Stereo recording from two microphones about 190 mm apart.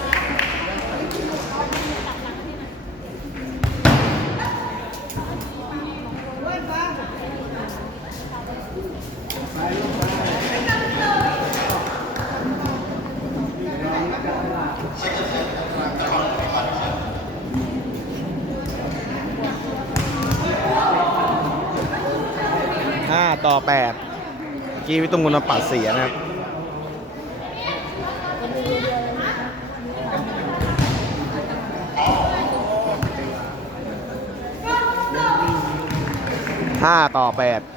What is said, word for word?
ห้าต่อแปดกี้พี่ตุ้มกุลมาปัดเสียนะครับห้าต่อแปด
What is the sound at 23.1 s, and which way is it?
Music, 35° right (ahead or behind).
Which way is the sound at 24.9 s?
Centre (ahead or behind).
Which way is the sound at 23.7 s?
15° right (ahead or behind).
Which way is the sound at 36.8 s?
10° right (ahead or behind).